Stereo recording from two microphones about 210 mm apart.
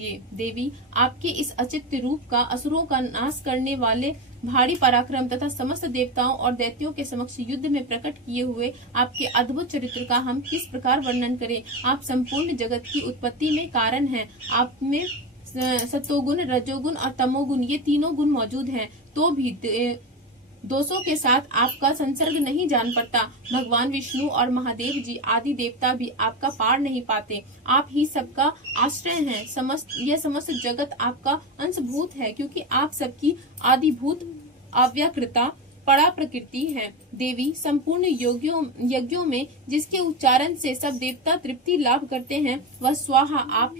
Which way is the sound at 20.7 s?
40° right (ahead or behind).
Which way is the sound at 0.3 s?
35° right (ahead or behind).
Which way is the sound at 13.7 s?
35° right (ahead or behind).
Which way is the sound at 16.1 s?
40° right (ahead or behind).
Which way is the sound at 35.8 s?
35° right (ahead or behind).